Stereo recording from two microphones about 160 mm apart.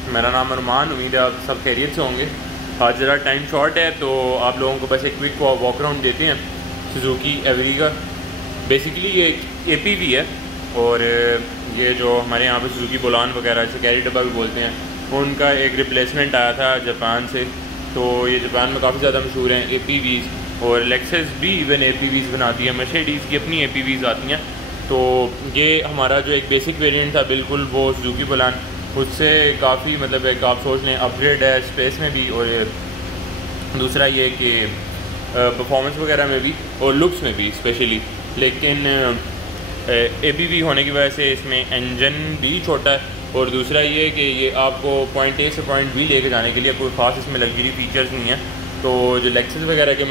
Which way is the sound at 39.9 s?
15° right (ahead or behind).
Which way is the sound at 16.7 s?
15° right (ahead or behind).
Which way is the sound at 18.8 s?
25° right (ahead or behind).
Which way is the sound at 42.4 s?
25° right (ahead or behind).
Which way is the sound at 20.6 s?
10° right (ahead or behind).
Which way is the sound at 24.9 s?
25° right (ahead or behind).